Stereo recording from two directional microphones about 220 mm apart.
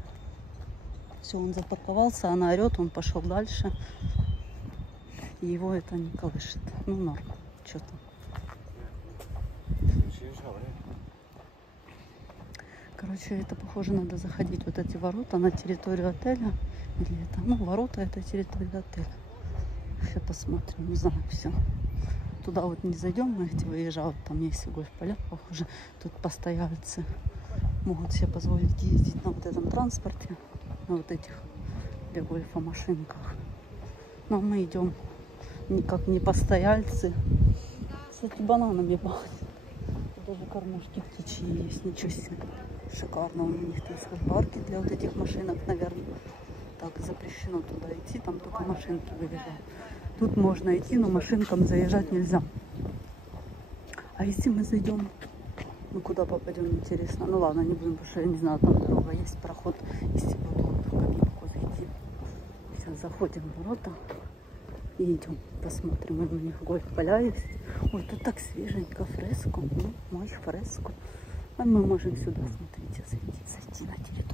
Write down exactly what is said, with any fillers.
Все, он запарковался, она орет, он пошел дальше. И его это не колышет. Ну, норм. Что там? Короче, это, похоже, надо заходить вот эти ворота на территорию отеля. Или это, ну, ворота это территория отеля. Сейчас посмотрим, не знаю, все. Туда вот не зайдем, мы где выезжают, там есть гольф-поля, похоже. Тут постояльцы могут себе позволить ездить на вот этом транспорте, на вот этих для гольфа машинках. Но мы идем никак не постояльцы. Кстати, бананами пахнет. Даже кормушки птичьи есть, ничего себе. Шикарно у них там парки для вот этих машинок, наверное. Так, запрещено туда идти, там только машинки выезжают. Тут можно идти, но машинкам заезжать нельзя. А если мы зайдем, ну куда попадем, интересно? Ну ладно, не будем, потому что я не знаю, там дорога есть, проход, если буду в кабинку зайти. Сейчас заходим в ворота и идем, посмотрим, у них гольф-поля есть. Ой, тут так свеженько, фреско, ну, мой фреско. А мы можем сюда, смотрите, зайти, зайти на территорию.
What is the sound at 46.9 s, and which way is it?
Speech, centre (ahead or behind).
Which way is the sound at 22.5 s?
15° left (ahead or behind).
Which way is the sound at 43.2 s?
10° left (ahead or behind).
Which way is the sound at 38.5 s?
25° right (ahead or behind).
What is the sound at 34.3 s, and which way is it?
Speech, centre (ahead or behind).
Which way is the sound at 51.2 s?
10° right (ahead or behind).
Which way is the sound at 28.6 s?
15° left (ahead or behind).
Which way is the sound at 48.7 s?
5° right (ahead or behind).